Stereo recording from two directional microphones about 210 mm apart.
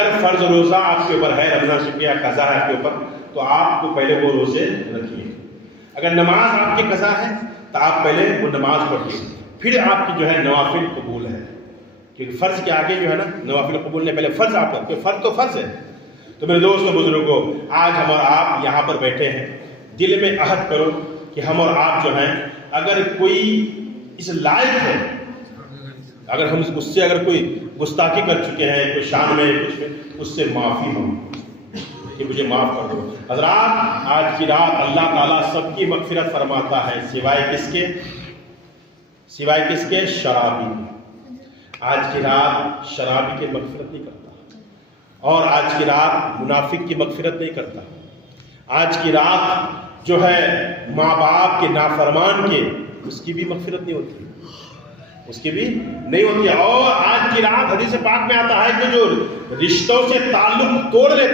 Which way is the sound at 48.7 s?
25° right (ahead or behind).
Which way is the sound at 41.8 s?
25° right (ahead or behind).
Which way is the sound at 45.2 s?
25° right (ahead or behind).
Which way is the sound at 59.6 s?
25° right (ahead or behind).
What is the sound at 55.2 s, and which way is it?
A man's voice, 20° right (ahead or behind).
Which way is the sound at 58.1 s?
20° right (ahead or behind).